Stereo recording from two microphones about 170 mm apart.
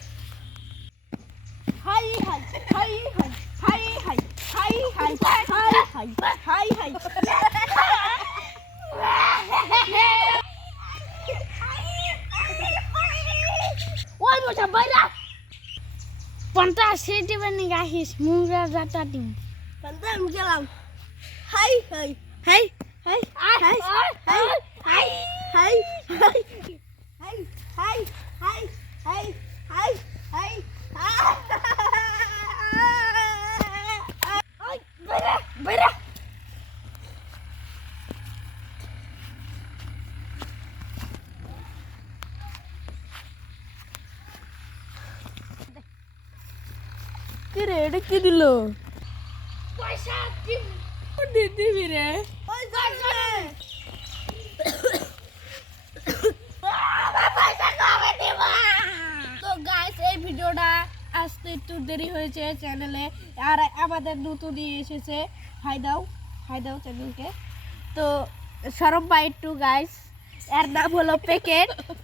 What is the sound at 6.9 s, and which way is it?
Speech, 15° left (ahead or behind).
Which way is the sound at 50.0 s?
20° right (ahead or behind).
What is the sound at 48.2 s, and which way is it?
Speech, 15° left (ahead or behind).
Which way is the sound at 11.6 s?
35° right (ahead or behind).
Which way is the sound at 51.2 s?
10° right (ahead or behind).